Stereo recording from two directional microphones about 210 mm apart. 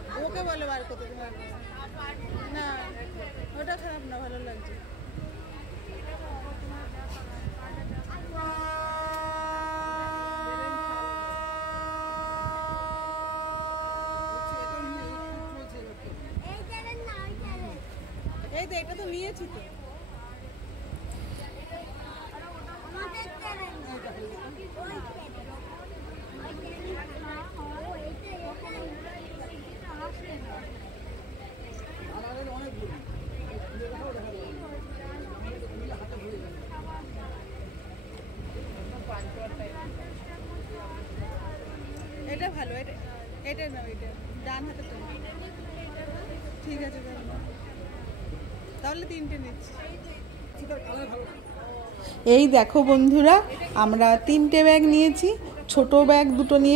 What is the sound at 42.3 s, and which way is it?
Speech, 40° left (ahead or behind).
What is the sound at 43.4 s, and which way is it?
Speech, 55° left (ahead or behind).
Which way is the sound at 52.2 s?
25° right (ahead or behind).